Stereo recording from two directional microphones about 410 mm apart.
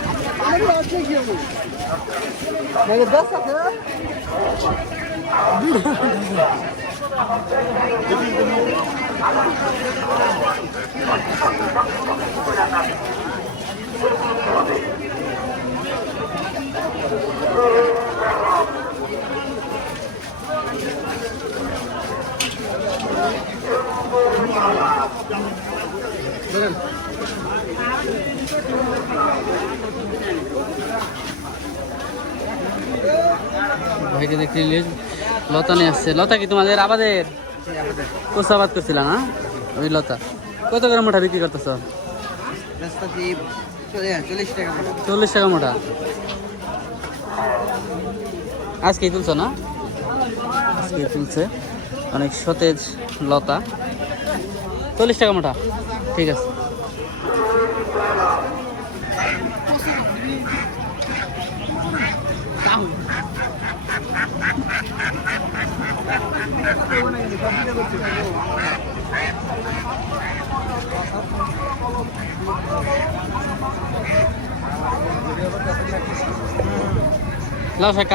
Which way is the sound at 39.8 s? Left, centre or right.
Centre.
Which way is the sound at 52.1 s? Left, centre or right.
Centre.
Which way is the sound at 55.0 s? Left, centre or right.
Centre.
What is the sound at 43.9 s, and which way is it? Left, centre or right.
A man's voice, centre.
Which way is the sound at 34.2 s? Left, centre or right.
Centre.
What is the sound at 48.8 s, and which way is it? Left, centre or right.
Speech, centre.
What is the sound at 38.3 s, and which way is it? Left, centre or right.
Speech, centre.